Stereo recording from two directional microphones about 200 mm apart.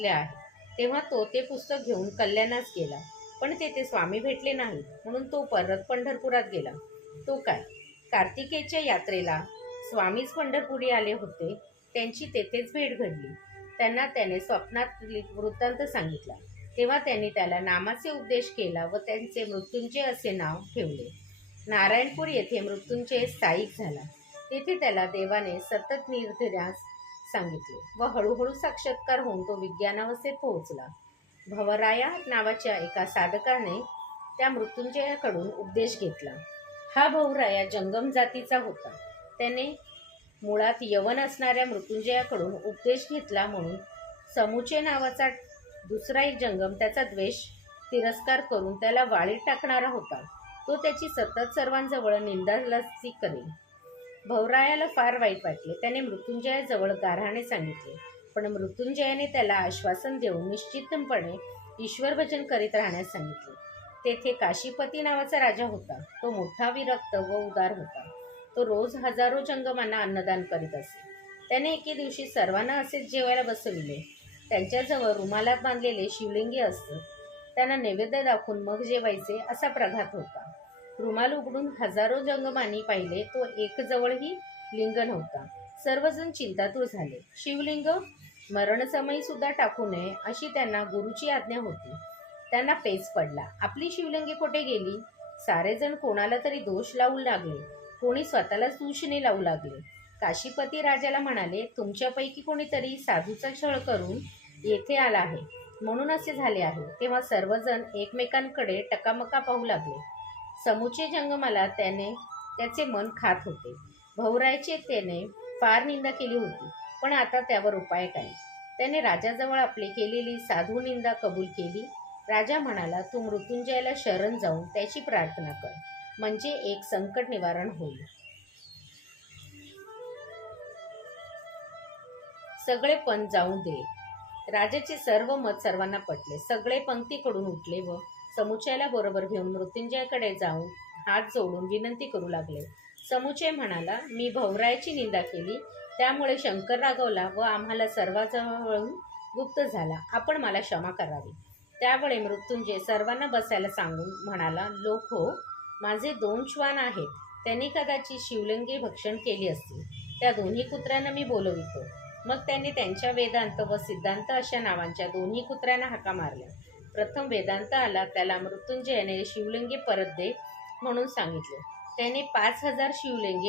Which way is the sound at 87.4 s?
35° left (ahead or behind).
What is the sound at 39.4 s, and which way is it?
A child's voice, 40° left (ahead or behind).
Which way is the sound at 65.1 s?
40° left (ahead or behind).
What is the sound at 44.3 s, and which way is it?
A woman's voice, 40° left (ahead or behind).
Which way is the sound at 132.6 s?
40° left (ahead or behind).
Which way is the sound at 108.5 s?
35° left (ahead or behind).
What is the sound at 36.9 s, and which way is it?
A woman's voice, 25° left (ahead or behind).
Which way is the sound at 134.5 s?
40° left (ahead or behind).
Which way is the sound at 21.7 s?
40° left (ahead or behind).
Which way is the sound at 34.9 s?
40° left (ahead or behind).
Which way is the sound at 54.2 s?
40° left (ahead or behind).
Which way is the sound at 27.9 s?
40° left (ahead or behind).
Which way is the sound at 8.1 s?
40° left (ahead or behind).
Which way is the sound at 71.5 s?
40° left (ahead or behind).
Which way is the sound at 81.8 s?
40° left (ahead or behind).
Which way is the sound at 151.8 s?
40° left (ahead or behind).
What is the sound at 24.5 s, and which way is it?
A woman's voice, 40° left (ahead or behind).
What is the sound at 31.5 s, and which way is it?
A woman's voice, 40° left (ahead or behind).